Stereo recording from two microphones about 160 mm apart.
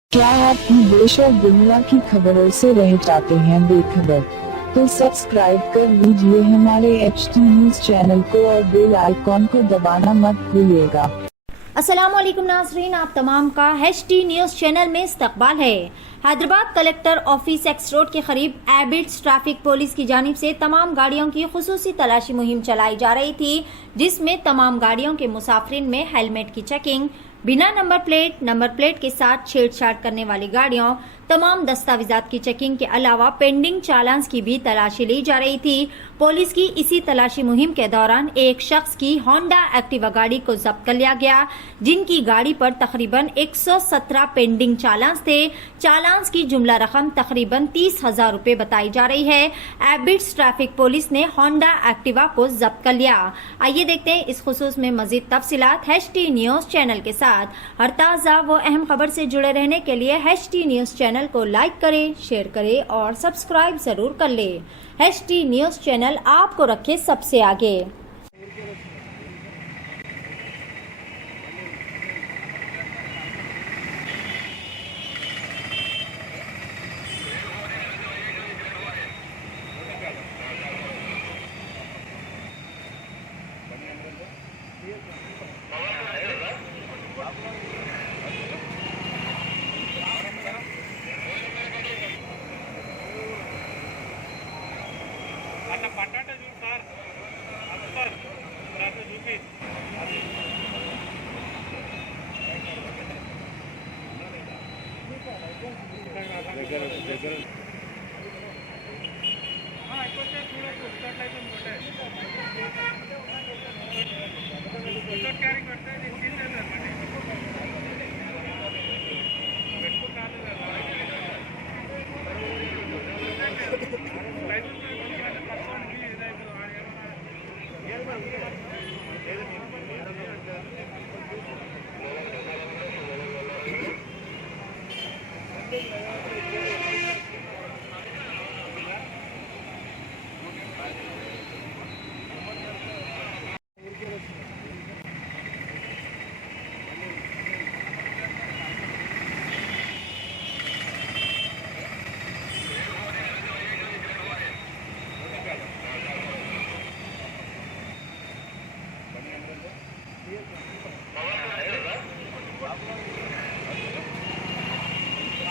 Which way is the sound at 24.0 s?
35° right (ahead or behind).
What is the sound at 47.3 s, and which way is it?
A woman's voice, 45° right (ahead or behind).